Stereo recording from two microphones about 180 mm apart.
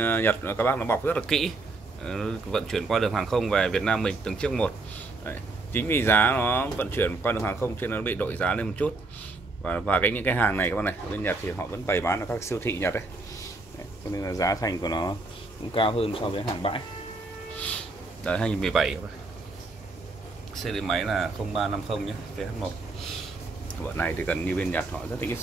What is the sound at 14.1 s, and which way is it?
Speech, 20° left (ahead or behind).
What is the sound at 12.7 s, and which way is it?
Speech, 15° left (ahead or behind).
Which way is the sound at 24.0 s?
10° left (ahead or behind).